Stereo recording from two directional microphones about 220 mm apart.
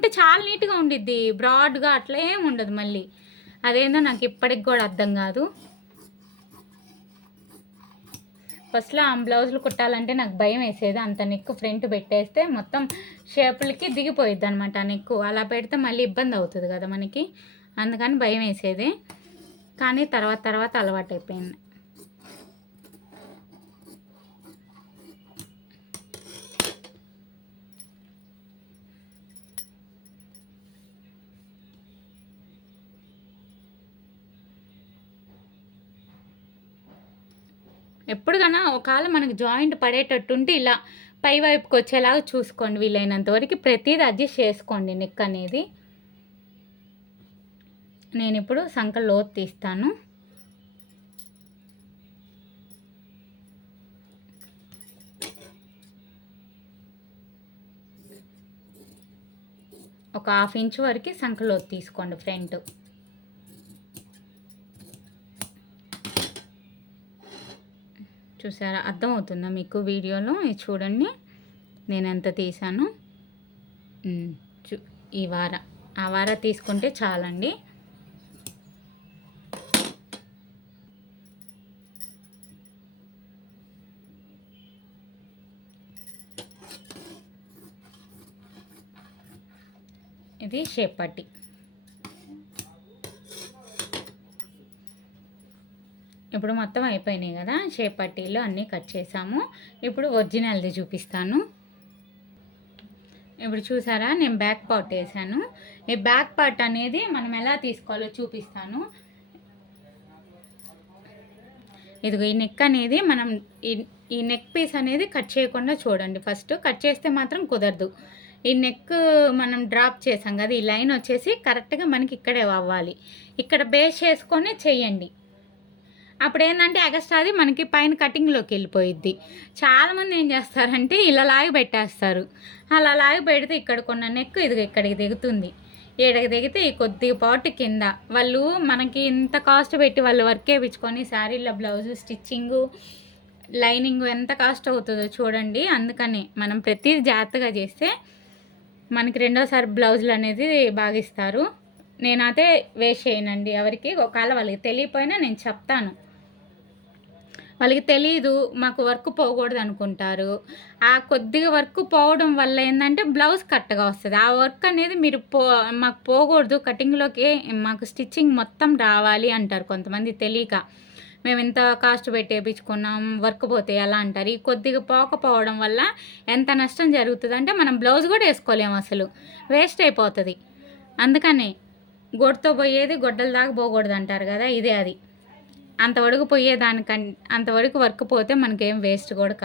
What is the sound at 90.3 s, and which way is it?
A woman's voice, 50° left (ahead or behind).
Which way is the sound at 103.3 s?
45° left (ahead or behind).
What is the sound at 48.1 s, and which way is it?
Speech, 50° left (ahead or behind).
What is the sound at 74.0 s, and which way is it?
A woman's voice, 40° left (ahead or behind).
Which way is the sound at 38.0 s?
50° left (ahead or behind).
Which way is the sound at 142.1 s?
35° left (ahead or behind).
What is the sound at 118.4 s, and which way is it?
A woman's voice, 40° left (ahead or behind).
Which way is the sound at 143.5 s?
40° left (ahead or behind).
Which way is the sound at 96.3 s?
50° left (ahead or behind).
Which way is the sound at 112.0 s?
50° left (ahead or behind).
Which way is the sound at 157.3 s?
50° left (ahead or behind).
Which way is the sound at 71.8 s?
55° left (ahead or behind).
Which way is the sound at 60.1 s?
50° left (ahead or behind).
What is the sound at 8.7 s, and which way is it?
Speech, 50° left (ahead or behind).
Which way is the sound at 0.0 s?
50° left (ahead or behind).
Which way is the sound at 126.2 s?
50° left (ahead or behind).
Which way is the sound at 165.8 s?
45° left (ahead or behind).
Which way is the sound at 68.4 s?
50° left (ahead or behind).